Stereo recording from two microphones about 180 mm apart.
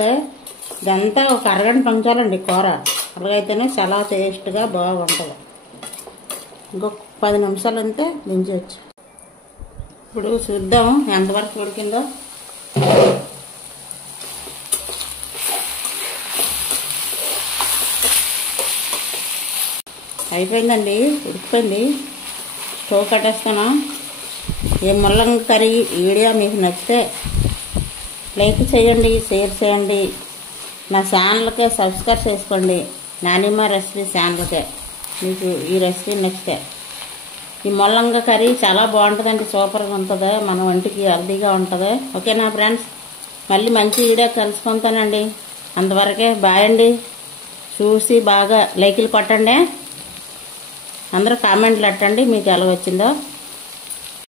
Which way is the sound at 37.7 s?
35° left (ahead or behind).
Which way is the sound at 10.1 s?
40° left (ahead or behind).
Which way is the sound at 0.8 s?
35° left (ahead or behind).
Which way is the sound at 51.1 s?
40° left (ahead or behind).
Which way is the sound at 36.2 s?
35° left (ahead or behind).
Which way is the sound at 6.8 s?
30° left (ahead or behind).